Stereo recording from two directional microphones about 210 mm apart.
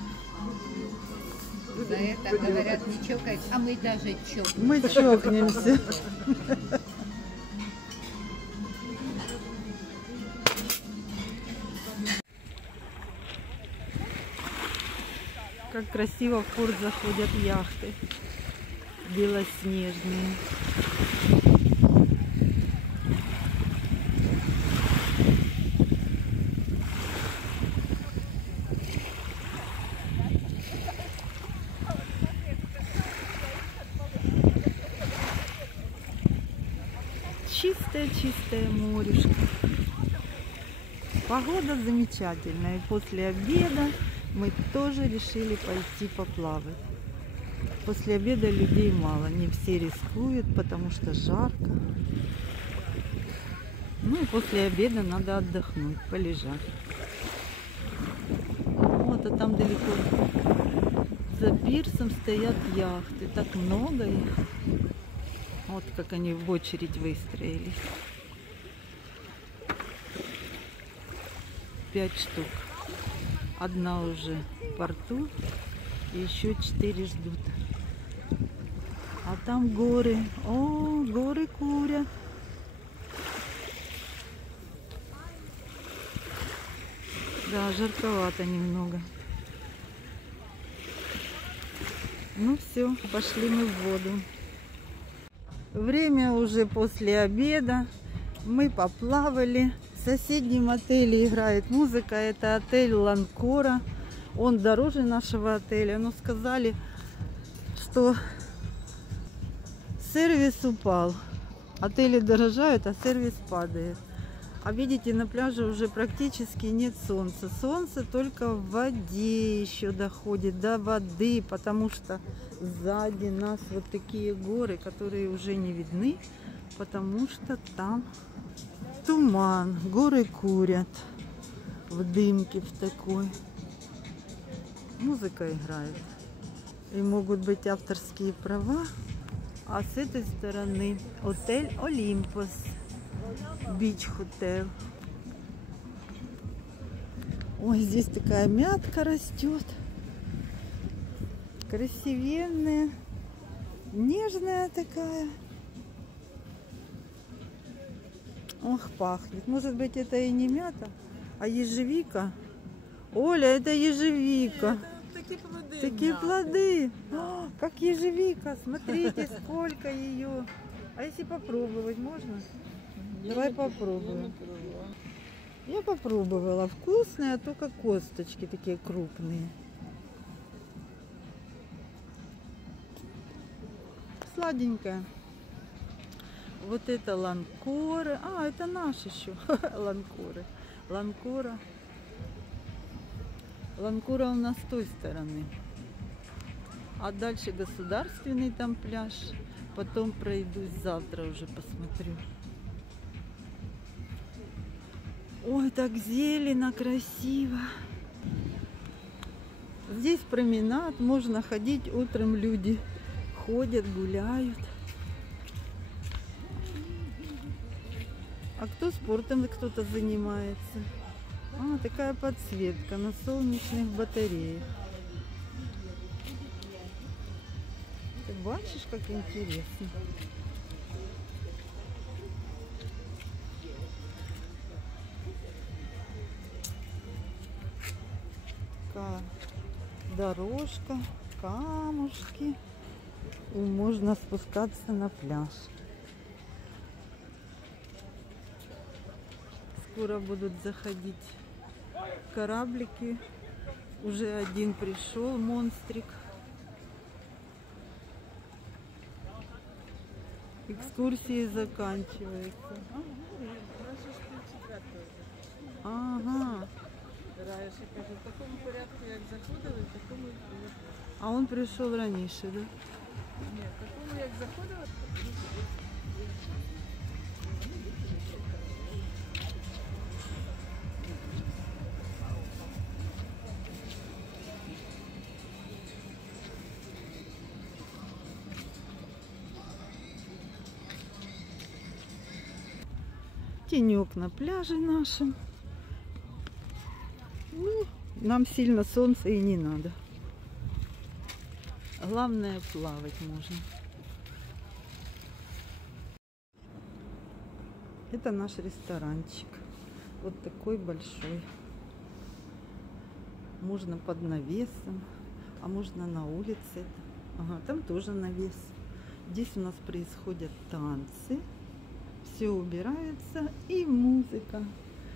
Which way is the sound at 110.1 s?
Centre (ahead or behind).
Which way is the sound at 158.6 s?
20° left (ahead or behind).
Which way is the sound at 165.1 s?
15° right (ahead or behind).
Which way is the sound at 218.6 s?
Centre (ahead or behind).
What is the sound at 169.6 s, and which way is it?
Speech, 10° left (ahead or behind).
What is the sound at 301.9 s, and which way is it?
Speech, 5° right (ahead or behind).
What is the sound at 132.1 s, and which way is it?
Speech, 20° left (ahead or behind).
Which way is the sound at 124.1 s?
Centre (ahead or behind).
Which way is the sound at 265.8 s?
5° left (ahead or behind).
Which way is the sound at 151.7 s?
5° left (ahead or behind).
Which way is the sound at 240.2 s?
Centre (ahead or behind).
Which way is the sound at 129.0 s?
10° left (ahead or behind).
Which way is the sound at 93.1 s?
5° right (ahead or behind).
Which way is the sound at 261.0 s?
5° left (ahead or behind).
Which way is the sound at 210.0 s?
5° right (ahead or behind).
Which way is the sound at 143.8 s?
10° left (ahead or behind).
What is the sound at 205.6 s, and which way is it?
Speech, 10° right (ahead or behind).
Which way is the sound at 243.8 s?
10° left (ahead or behind).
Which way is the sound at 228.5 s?
Centre (ahead or behind).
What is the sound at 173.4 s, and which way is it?
A woman's voice, 5° left (ahead or behind).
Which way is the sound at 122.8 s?
15° left (ahead or behind).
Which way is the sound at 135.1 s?
10° left (ahead or behind).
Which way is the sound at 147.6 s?
25° left (ahead or behind).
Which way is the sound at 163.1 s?
5° left (ahead or behind).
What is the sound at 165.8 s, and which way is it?
Speech, 10° left (ahead or behind).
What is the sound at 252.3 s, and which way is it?
Speech, 10° left (ahead or behind).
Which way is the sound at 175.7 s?
10° left (ahead or behind).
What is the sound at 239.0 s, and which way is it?
Speech, centre (ahead or behind).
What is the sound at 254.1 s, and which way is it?
Speech, 5° left (ahead or behind).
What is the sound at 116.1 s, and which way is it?
Speech, centre (ahead or behind).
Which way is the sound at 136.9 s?
15° left (ahead or behind).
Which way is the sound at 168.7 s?
5° right (ahead or behind).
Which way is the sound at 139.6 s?
5° left (ahead or behind).